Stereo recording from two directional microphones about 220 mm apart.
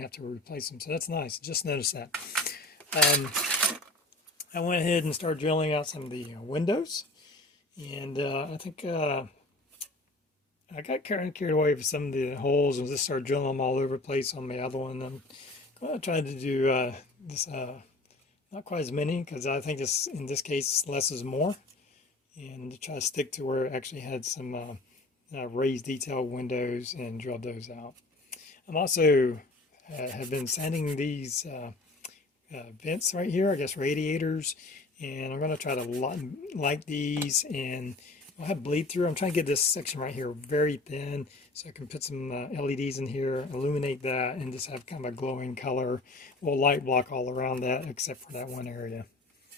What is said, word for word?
have to replace them. So that's nice. Just noticed that. Um, I went ahead and started drilling out some of the windows. And uh, I think uh, I got carried, carried away with some of the holes and just started drilling them all over the place on my other one. I'm going to try to do uh, this, uh, not quite as many, because I think this, in this case, less is more. And to try to stick to where it actually had some uh, uh, raised detail windows and drilled those out. I'm also uh, have been sanding these uh, uh, vents right here, I guess radiators. And I'm going to try to light these, and I'll have bleed through. I'm trying to get this section right here very thin so I can put some uh, L E Ds in here, illuminate that, and just have kind of a glowing color. We'll light block all around that except for that one area.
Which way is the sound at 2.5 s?
45° left (ahead or behind).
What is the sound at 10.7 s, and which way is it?
Speech, 30° left (ahead or behind).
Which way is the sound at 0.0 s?
40° left (ahead or behind).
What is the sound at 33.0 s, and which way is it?
Speech, 30° left (ahead or behind).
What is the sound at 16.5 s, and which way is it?
Speech, 35° left (ahead or behind).